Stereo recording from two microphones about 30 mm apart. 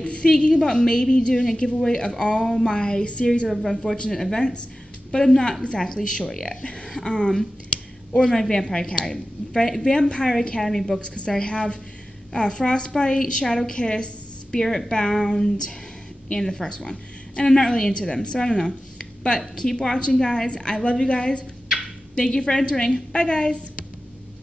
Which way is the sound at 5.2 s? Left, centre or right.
Left.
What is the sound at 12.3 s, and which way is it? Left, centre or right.
A woman's voice, left.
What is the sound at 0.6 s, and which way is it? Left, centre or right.
A woman's voice, left.